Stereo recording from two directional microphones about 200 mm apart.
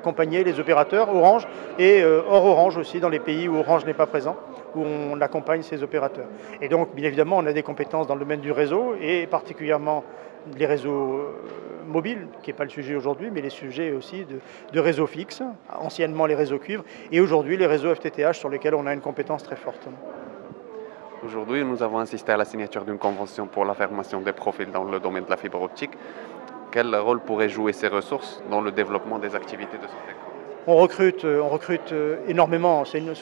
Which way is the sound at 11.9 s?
15° right (ahead or behind).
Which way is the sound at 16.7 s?
10° right (ahead or behind).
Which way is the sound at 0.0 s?
15° right (ahead or behind).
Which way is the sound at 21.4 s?
15° right (ahead or behind).